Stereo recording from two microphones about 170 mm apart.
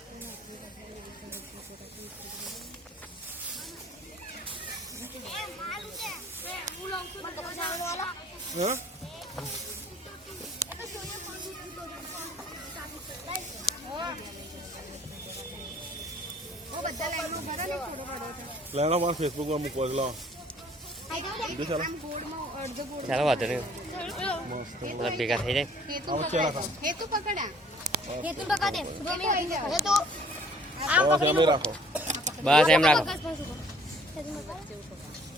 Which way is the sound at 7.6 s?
20° left (ahead or behind).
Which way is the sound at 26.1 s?
50° right (ahead or behind).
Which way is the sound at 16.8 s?
45° right (ahead or behind).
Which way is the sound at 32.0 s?
45° right (ahead or behind).